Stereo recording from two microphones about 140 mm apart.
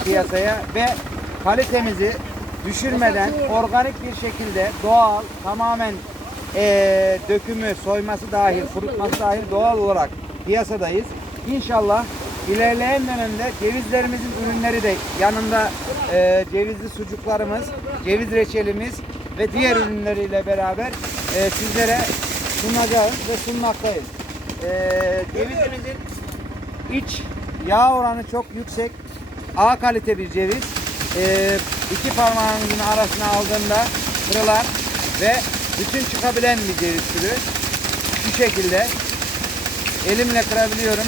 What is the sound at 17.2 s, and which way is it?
Speech, 25° left (ahead or behind).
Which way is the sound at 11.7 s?
15° right (ahead or behind).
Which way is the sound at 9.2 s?
20° right (ahead or behind).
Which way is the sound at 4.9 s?
20° right (ahead or behind).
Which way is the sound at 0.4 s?
10° right (ahead or behind).